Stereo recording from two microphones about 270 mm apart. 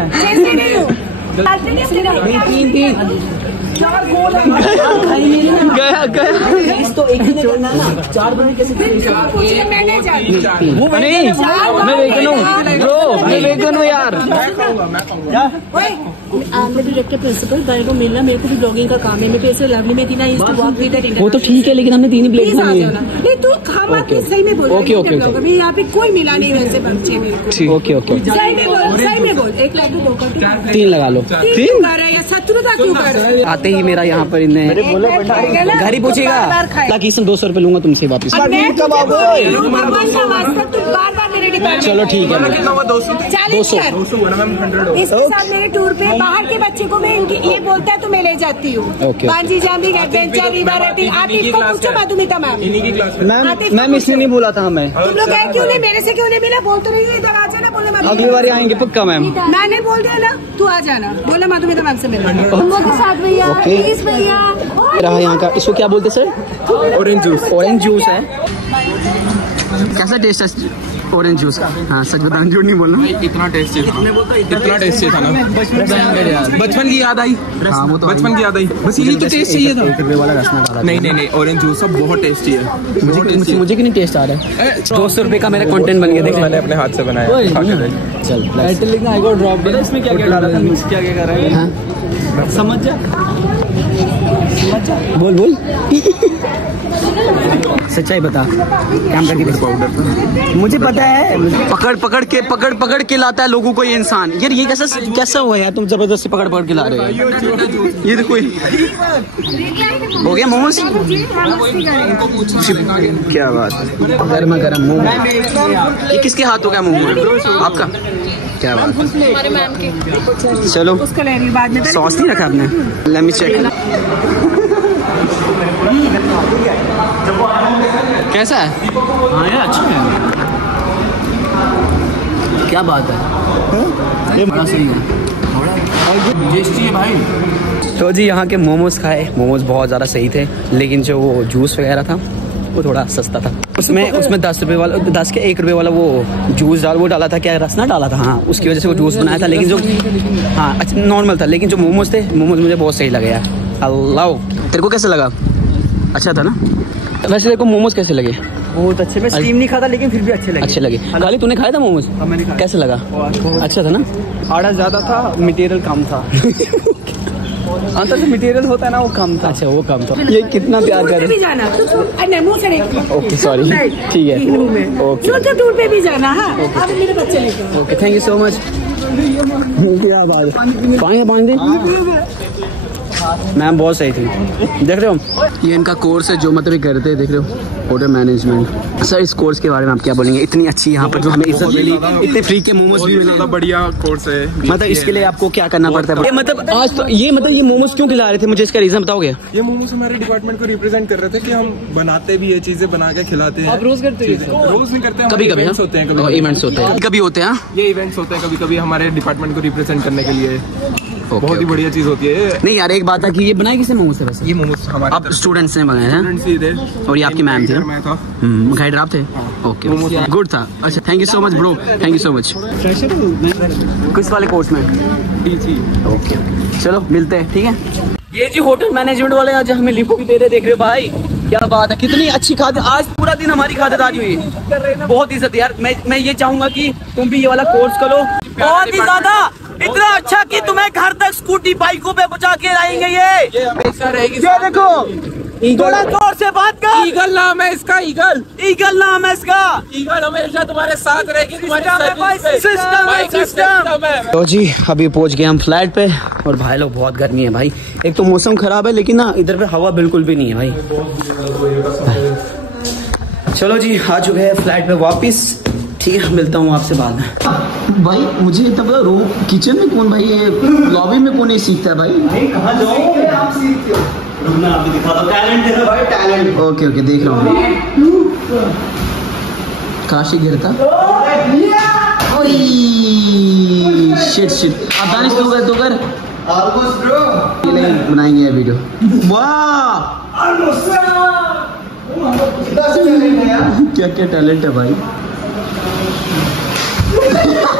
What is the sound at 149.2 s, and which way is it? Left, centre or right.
Speech, centre.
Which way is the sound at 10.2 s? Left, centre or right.
Centre.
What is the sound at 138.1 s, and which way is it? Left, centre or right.
Speech, centre.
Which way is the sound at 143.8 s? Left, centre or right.
Centre.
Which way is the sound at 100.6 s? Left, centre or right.
Centre.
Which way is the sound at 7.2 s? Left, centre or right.
Centre.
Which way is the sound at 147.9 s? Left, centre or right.
Centre.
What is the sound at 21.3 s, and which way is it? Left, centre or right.
A woman's voice, centre.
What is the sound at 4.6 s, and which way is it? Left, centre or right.
Speech, centre.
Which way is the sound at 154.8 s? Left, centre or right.
Centre.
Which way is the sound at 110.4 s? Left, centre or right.
Centre.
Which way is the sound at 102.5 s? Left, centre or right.
Centre.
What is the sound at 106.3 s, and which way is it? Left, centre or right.
Speech, centre.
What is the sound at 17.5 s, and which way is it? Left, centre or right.
Speech, centre.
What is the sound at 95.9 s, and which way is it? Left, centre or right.
Speech, centre.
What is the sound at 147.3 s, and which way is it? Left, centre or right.
Speech, centre.